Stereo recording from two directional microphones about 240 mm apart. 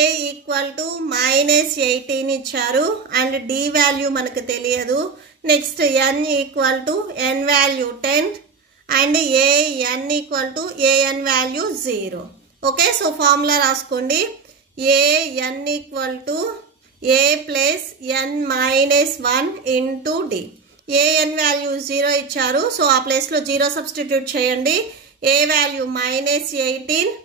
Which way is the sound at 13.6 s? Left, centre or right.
Right.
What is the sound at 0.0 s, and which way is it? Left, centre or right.
A woman's voice, right.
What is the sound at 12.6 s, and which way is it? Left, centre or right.
A woman's voice, right.